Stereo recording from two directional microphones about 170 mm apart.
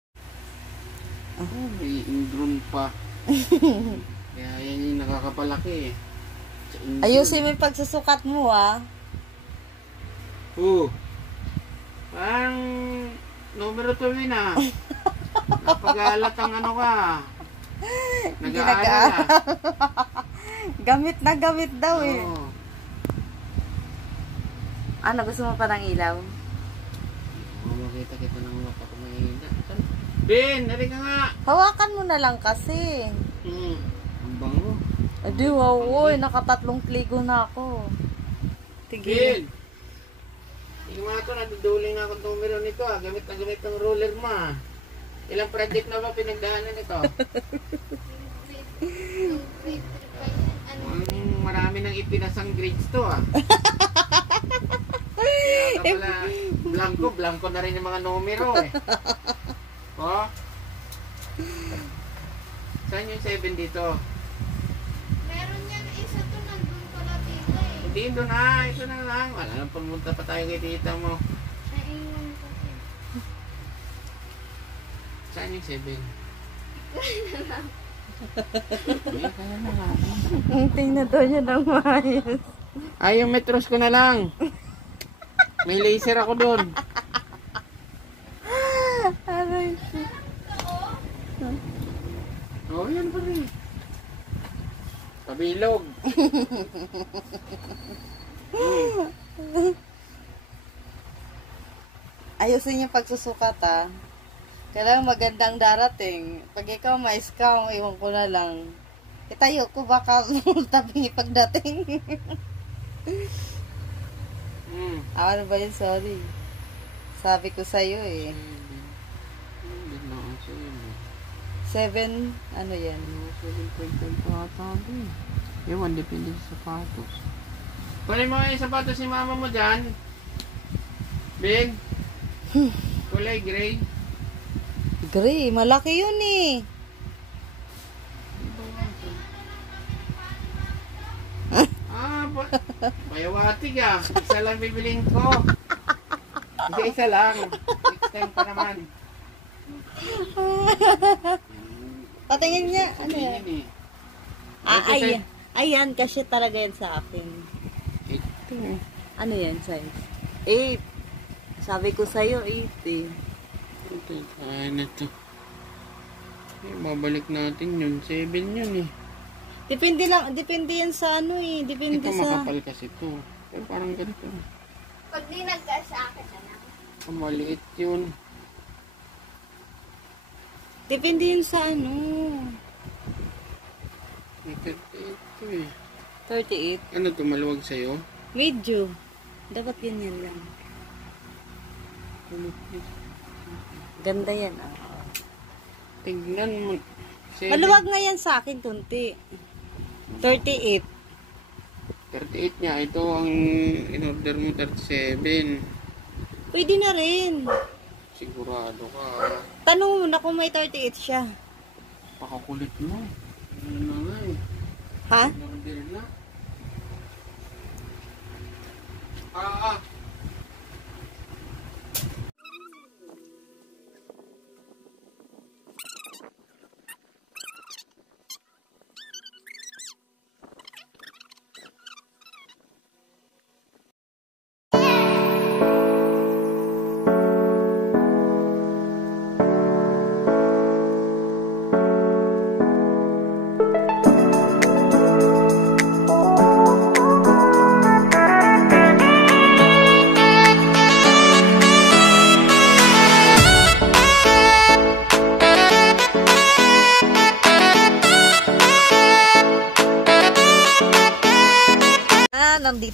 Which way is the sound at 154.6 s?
35° right (ahead or behind).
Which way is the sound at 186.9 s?
75° right (ahead or behind).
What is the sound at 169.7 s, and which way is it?
Speech, 45° right (ahead or behind).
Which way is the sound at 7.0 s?
25° right (ahead or behind).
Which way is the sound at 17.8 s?
25° right (ahead or behind).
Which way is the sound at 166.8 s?
75° right (ahead or behind).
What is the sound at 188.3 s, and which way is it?
Speech, 50° right (ahead or behind).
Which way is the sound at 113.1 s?
60° right (ahead or behind).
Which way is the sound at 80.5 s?
20° right (ahead or behind).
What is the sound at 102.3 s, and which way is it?
A woman's voice, 55° right (ahead or behind).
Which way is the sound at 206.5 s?
40° right (ahead or behind).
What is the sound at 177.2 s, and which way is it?
Speech, 35° right (ahead or behind).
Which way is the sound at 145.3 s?
20° right (ahead or behind).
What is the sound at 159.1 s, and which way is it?
Speech, 25° right (ahead or behind).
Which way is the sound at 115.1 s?
60° right (ahead or behind).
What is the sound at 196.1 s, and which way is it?
Speech, 55° right (ahead or behind).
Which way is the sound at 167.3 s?
75° right (ahead or behind).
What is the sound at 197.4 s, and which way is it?
A woman's voice, 40° right (ahead or behind).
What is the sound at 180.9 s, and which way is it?
Speech, 40° right (ahead or behind).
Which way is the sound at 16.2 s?
25° right (ahead or behind).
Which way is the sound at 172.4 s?
60° right (ahead or behind).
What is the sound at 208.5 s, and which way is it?
A woman's voice, 40° right (ahead or behind).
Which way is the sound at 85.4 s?
20° right (ahead or behind).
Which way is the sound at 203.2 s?
60° right (ahead or behind).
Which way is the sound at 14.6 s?
40° right (ahead or behind).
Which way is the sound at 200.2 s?
35° right (ahead or behind).